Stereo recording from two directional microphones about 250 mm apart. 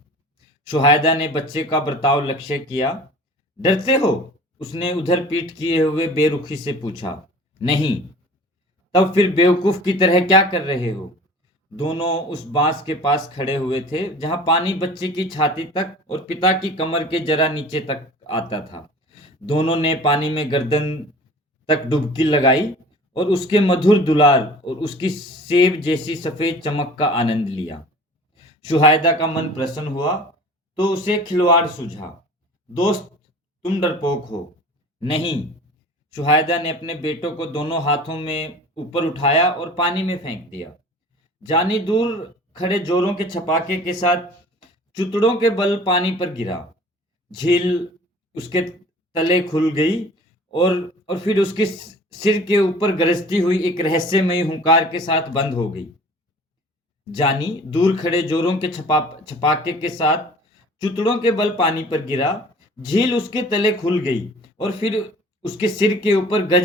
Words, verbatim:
शुहायदा ने बच्चे का बर्ताव लक्ष्य किया। डरते हो? उसने उधर पीठ किए हुए बेरुखी से पूछा। नहीं। तब फिर बेवकूफ की तरह क्या कर रहे हो? दोनों उस बांस के पास खड़े हुए थे जहां पानी बच्चे की छाती तक और पिता की कमर के जरा नीचे तक आता था। दोनों ने पानी में गर्दन तक डुबकी लगाई और उसके मधुर दुलार और उसकी सेब जैसी सफेद चमक का आनंद लिया। शुहायदा का मन प्रसन्न हुआ तो उसे खिलवाड़ सूझा। दोस्त, तुम डरपोक हो। नहीं। शुहायदा ने अपने बेटों को दोनों हाथों में ऊपर उठाया और पानी में फेंक दिया। जानी दूर खड़े जोरों के छपाके के साथ चुतड़ों के बल पानी पर गिरा। झील उसके तले खुल गई और और फिर उसके सिर के ऊपर गरजती हुई एक रहस्यमयी हुंकार के साथ बंद हो गई। जानी दूर खड़े जोरों के छपा छपाके के साथ चुतड़ों के बल पानी पर गिरा। झील उसके तले खुल गई और फिर उसके सिर के ऊपर गज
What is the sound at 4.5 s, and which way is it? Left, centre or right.
Speech, left.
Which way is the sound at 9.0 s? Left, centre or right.
Left.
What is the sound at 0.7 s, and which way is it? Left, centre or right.
Speech, centre.